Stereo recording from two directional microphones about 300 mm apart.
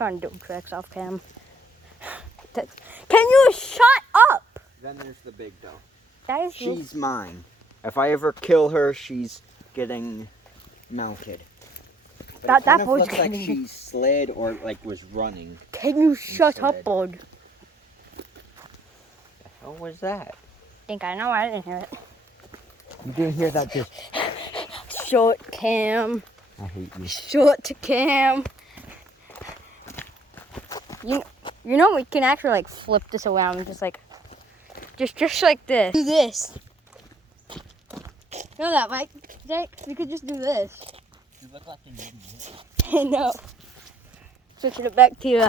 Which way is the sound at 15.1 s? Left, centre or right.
Right.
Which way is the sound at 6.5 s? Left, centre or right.
Centre.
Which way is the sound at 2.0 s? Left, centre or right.
Centre.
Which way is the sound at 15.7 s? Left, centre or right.
Centre.